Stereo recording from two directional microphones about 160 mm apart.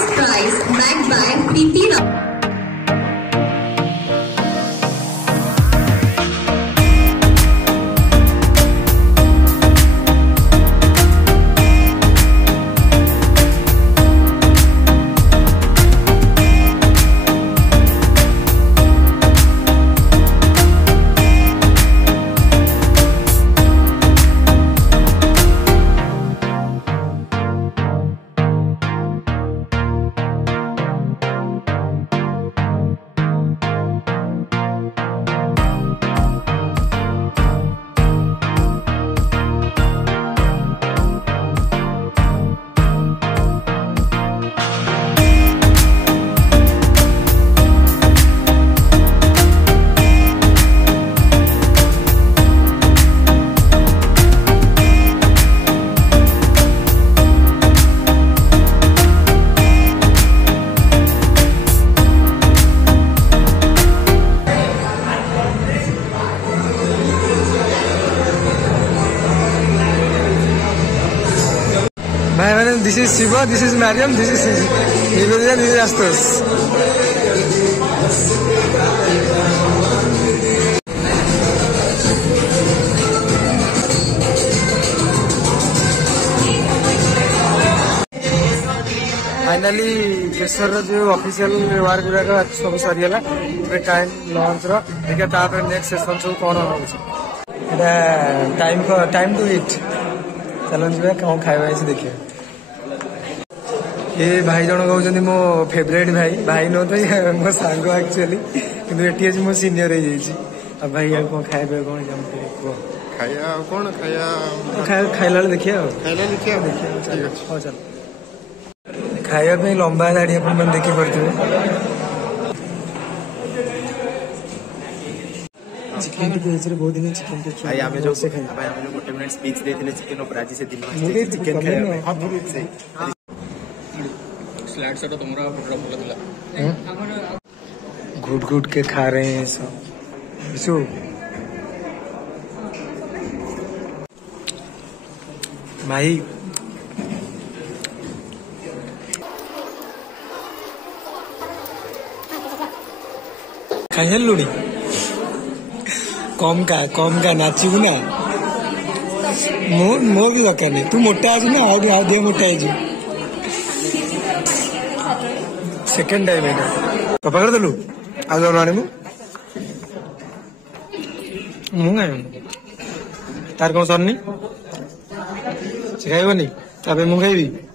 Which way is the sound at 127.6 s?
Centre (ahead or behind).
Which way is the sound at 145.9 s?
10° right (ahead or behind).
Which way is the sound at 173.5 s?
10° right (ahead or behind).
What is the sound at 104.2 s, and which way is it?
A man's voice, 5° left (ahead or behind).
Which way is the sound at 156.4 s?
35° right (ahead or behind).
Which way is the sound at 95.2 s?
10° right (ahead or behind).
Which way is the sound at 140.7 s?
5° right (ahead or behind).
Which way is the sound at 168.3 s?
5° left (ahead or behind).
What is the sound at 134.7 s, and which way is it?
Speech, 85° right.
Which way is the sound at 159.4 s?
50° right (ahead or behind).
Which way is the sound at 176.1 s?
20° right (ahead or behind).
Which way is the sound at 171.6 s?
10° right (ahead or behind).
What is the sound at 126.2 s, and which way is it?
A woman's voice, 50° right (ahead or behind).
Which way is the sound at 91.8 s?
20° right (ahead or behind).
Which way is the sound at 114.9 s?
Centre (ahead or behind).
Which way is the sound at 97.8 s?
10° left (ahead or behind).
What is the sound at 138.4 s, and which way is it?
Speech, centre (ahead or behind).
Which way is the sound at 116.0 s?
25° right (ahead or behind).